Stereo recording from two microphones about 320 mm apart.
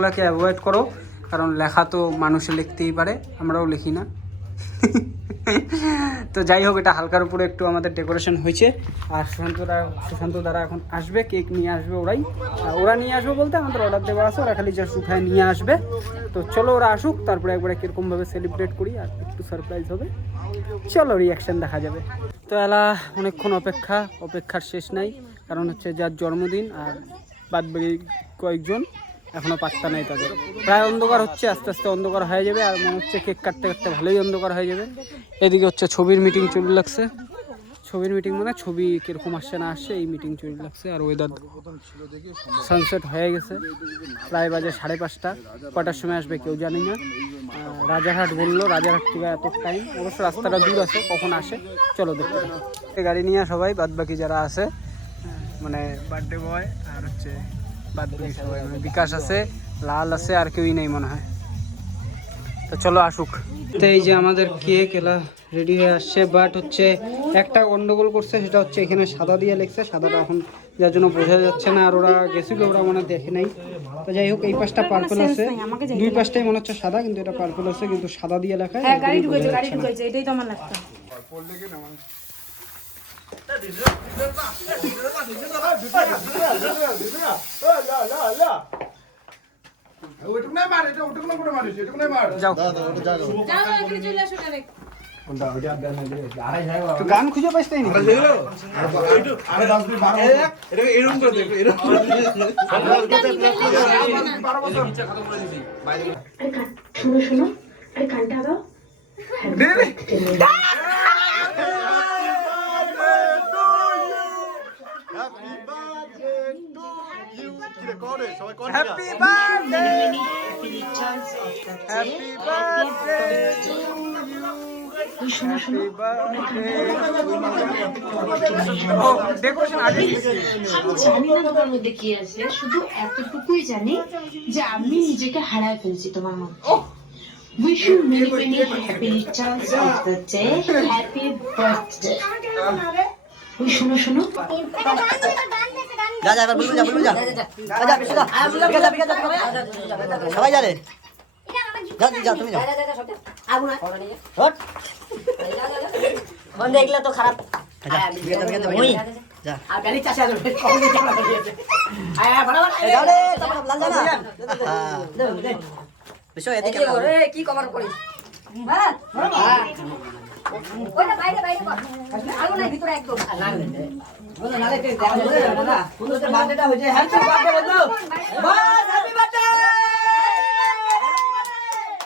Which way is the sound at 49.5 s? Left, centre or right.
Right.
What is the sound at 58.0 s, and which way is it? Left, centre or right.
Speech, centre.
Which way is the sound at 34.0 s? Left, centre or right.
Centre.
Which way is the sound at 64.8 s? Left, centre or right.
Left.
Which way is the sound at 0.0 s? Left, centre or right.
Centre.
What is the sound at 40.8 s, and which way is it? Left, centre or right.
Speech, left.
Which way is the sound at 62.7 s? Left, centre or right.
Centre.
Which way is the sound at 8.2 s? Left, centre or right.
Left.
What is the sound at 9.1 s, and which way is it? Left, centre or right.
Speech, centre.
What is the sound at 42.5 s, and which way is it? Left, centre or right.
Speech, left.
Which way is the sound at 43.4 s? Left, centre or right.
Left.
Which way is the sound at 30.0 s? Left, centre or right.
Right.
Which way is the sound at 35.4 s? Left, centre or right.
Centre.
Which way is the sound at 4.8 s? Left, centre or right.
Centre.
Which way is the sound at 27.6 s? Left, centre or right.
Right.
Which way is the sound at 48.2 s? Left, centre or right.
Right.